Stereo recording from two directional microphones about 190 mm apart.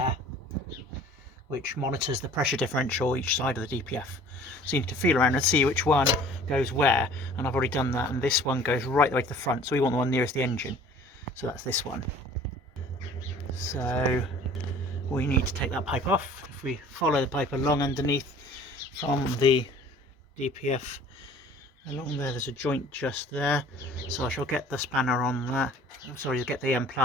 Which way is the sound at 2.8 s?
10° left (ahead or behind).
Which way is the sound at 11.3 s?
10° left (ahead or behind).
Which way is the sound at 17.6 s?
20° left (ahead or behind).